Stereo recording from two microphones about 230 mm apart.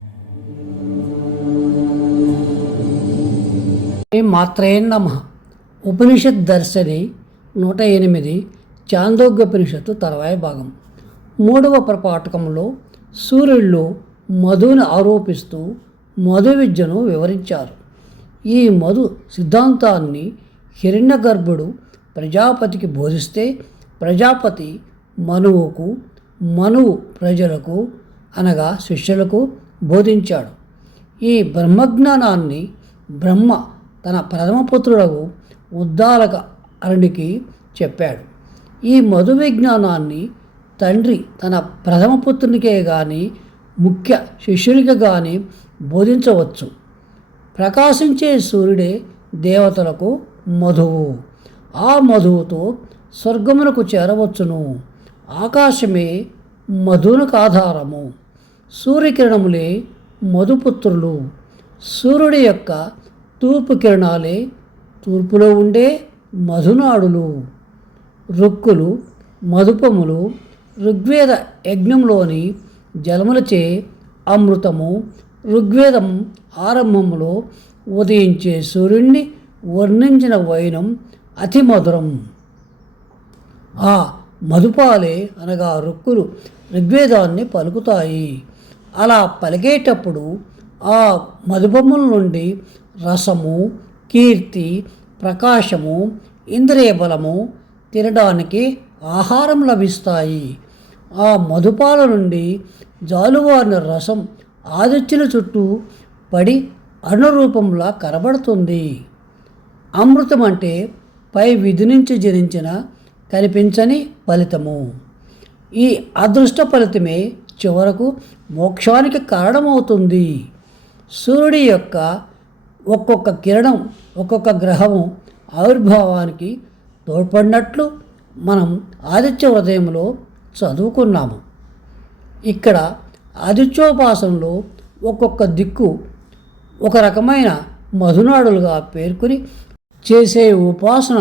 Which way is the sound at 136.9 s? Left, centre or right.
Centre.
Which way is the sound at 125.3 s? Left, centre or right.
Centre.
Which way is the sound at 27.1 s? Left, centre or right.
Centre.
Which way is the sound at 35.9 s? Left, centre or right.
Centre.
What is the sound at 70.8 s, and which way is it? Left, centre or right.
A woman's voice, centre.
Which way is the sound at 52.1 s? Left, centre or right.
Centre.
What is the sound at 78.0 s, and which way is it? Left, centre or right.
A woman's voice, centre.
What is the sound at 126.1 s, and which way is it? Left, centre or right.
Speech, centre.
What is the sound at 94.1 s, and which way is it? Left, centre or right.
A woman's voice, centre.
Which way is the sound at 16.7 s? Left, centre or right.
Centre.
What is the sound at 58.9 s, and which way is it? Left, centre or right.
Speech, centre.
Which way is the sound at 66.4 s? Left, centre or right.
Centre.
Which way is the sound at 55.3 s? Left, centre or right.
Centre.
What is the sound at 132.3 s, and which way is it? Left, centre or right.
Speech, centre.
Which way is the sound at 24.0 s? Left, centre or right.
Centre.